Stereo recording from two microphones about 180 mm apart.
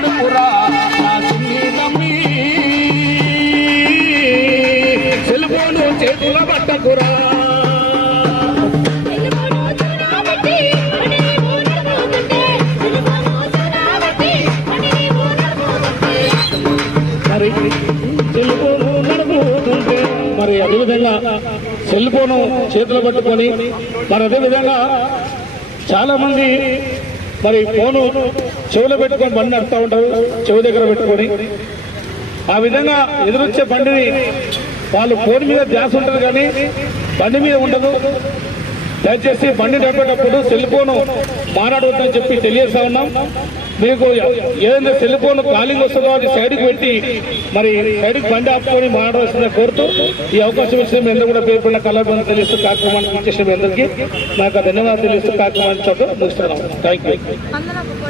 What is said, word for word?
Cell phone చేతుల పట్టకురా cell phone నడుపుతుంటే మరి అదేవిధంగా సెల్ ఫోను చేతులు పట్టుకొని మరి అదేవిధంగా చాలా మంది మరి ఫోను చెవులో పెట్టుకొని బండి నడుస్తూ ఉంటారు, చెవి దగ్గర పెట్టుకొని. ఆ విధంగా ఎదురొచ్చే బండిని వాళ్ళు ఫోన్ మీద ధ్యాస ఉంటుంది కానీ బండి మీద ఉండదు. దయచేసి బండి నడిపేటప్పుడు సెల్ ఫోను మాట్లాడవద్దని చెప్పి తెలియజేస్తా ఉన్నాం. మీకు ఏదైనా సెల్ ఫోన్ కాలింగ్ వస్తుందో అది సైడ్కి పెట్టి మరి సైడ్కి బండి ఆపుకొని మాట్లాడవలసిందని కోరుతూ ఈ అవకాశం ఇచ్చిన మీ అందరూ కూడా పేరు పడిన కళాబంధం తెలియస్తూ కార్యక్రమానికి ఇచ్చేసిన మీ అందరికీ నాకు ధన్యవాదాలు తెలియస్తూ కార్యక్రమాన్ని చోట ముగిస్తున్నాం. Thank you.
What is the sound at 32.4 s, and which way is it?
Speech, 45° left (ahead or behind).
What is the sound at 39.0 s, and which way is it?
A man's voice, 40° left (ahead or behind).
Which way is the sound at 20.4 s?
40° left (ahead or behind).